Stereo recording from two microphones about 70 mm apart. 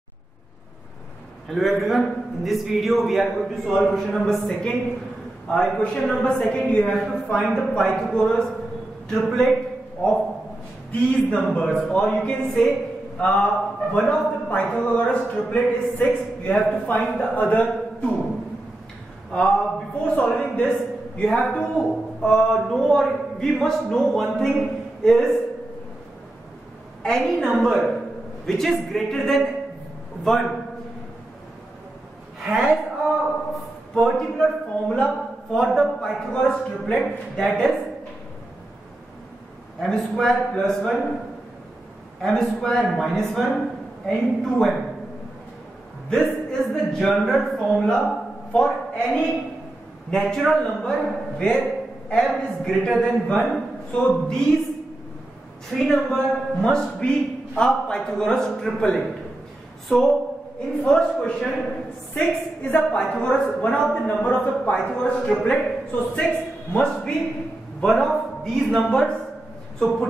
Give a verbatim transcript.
Hello everyone, in this video we are going to solve question number second. Uh, in question number second you have to find the Pythagoras triplet of these numbers, or you can say uh, one of the Pythagoras triplet is six, you have to find the other two. Uh, before solving this you have to uh, know, or we must know one thing is any number which is greater than one has a particular formula for the Pythagoras triplet, that is m square plus one, m square minus one and two m. This is the general formula for any natural number where m is greater than one. So these three numbers must be a Pythagoras triplet. So in first question, six is a Pythagoras, one of the number of the Pythagoras triplet. So six must be one of these numbers. So put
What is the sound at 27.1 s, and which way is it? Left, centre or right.
A man's voice, centre.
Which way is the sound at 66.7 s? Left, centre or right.
Centre.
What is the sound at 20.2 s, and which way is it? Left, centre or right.
A man's voice, centre.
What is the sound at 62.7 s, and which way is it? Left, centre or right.
A woman's voice, left.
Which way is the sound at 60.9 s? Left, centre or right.
Centre.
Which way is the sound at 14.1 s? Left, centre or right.
Centre.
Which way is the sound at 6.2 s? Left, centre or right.
Centre.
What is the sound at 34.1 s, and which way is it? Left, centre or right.
A man's voice, centre.